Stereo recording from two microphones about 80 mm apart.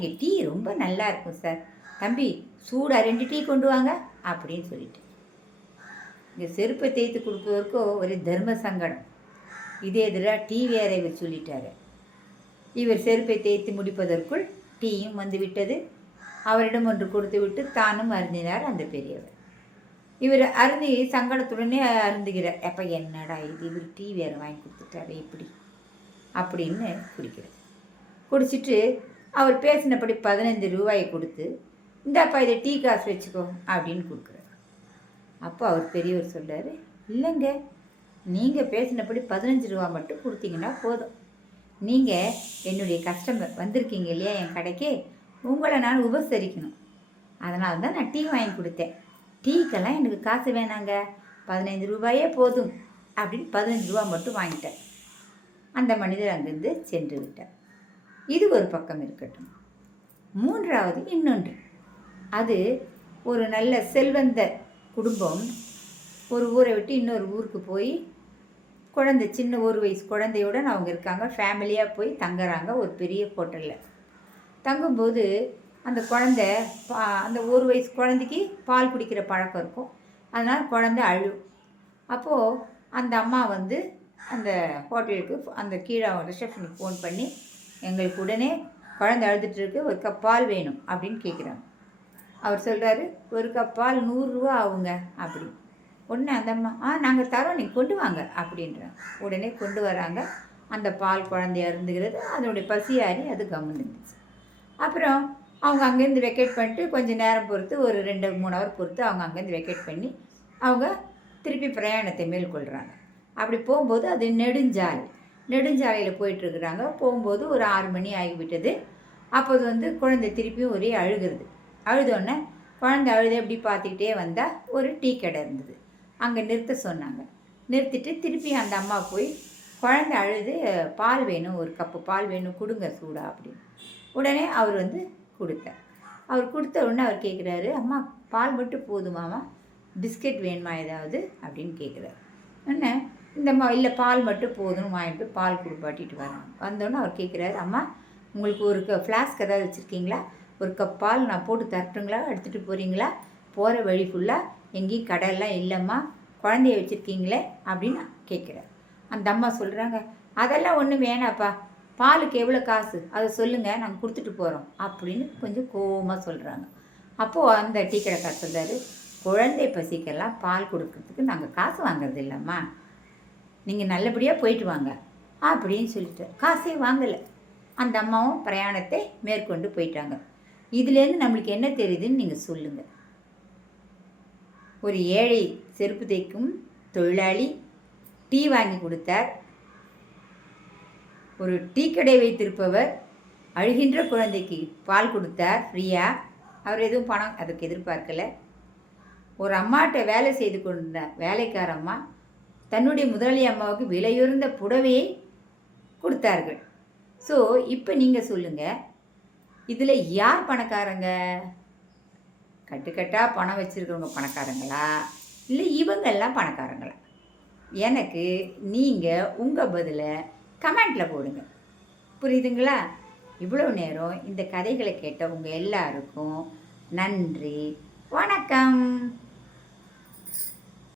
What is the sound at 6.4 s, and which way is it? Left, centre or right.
A woman's voice, centre.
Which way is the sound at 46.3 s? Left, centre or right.
Centre.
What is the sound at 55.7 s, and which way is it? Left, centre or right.
A woman's voice, centre.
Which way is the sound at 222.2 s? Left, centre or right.
Centre.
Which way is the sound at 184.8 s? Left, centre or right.
Centre.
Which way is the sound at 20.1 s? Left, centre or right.
Centre.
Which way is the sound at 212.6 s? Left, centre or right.
Centre.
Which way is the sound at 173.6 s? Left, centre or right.
Centre.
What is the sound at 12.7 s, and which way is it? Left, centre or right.
A woman's voice, centre.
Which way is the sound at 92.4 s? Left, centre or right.
Centre.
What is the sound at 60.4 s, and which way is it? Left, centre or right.
A woman's voice, left.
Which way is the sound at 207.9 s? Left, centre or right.
Centre.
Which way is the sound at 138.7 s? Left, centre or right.
Centre.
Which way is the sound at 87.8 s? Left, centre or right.
Centre.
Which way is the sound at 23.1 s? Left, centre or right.
Centre.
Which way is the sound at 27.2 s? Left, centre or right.
Left.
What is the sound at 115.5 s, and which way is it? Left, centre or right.
A woman's voice, centre.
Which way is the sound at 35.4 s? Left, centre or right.
Centre.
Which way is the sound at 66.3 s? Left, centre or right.
Centre.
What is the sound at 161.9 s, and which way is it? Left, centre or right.
A woman's voice, centre.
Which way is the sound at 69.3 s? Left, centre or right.
Centre.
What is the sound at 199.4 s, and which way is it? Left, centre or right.
A woman's voice, centre.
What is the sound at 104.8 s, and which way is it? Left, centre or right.
A woman's voice, centre.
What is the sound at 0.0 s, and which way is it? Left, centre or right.
A woman's voice, centre.